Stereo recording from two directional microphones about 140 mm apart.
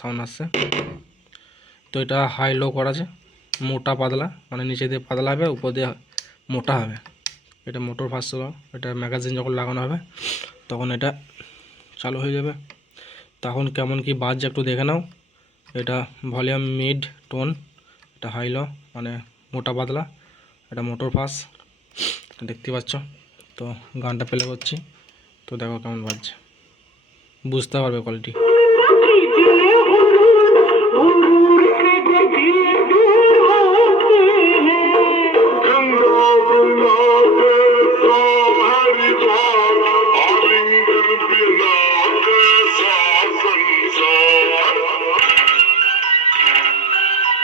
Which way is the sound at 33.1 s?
60° left (ahead or behind).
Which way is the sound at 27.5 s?
45° left (ahead or behind).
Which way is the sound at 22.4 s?
25° left (ahead or behind).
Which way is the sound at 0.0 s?
30° left (ahead or behind).